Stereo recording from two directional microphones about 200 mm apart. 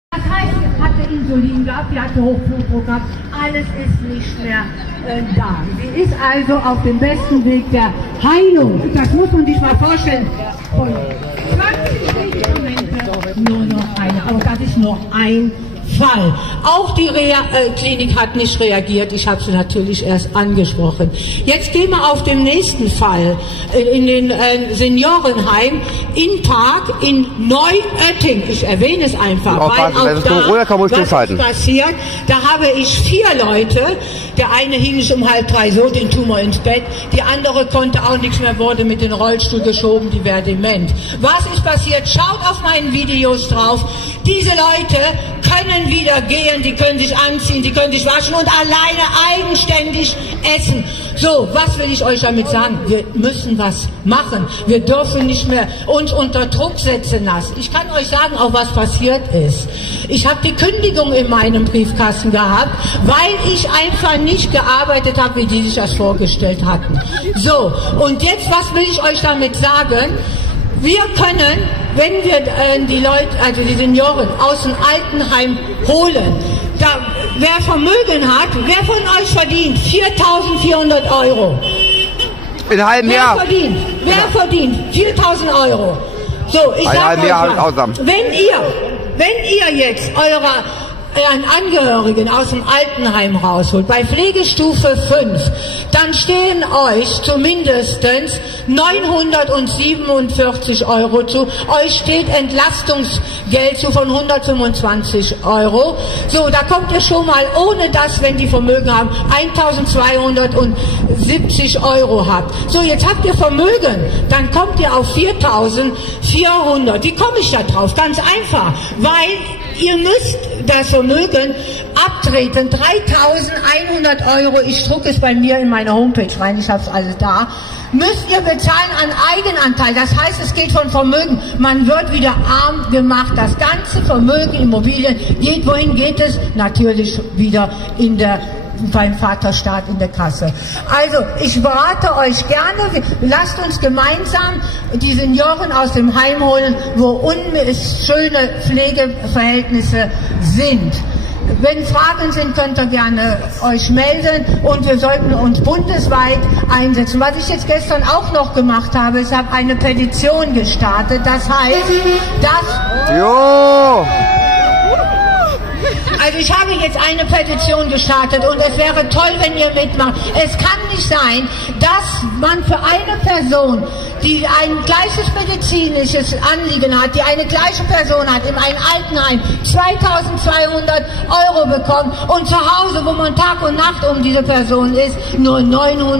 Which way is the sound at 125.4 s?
20° right (ahead or behind).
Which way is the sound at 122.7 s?
35° right (ahead or behind).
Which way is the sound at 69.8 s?
25° left (ahead or behind).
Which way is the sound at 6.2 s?
10° left (ahead or behind).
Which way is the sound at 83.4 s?
30° left (ahead or behind).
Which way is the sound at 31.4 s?
35° left (ahead or behind).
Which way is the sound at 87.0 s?
5° right (ahead or behind).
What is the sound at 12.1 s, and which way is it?
Speech, 30° left (ahead or behind).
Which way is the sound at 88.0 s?
30° left (ahead or behind).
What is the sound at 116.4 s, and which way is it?
A man's voice, 30° left (ahead or behind).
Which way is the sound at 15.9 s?
35° left (ahead or behind).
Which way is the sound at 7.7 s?
40° left (ahead or behind).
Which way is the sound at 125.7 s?
Centre (ahead or behind).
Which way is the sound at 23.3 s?
30° left (ahead or behind).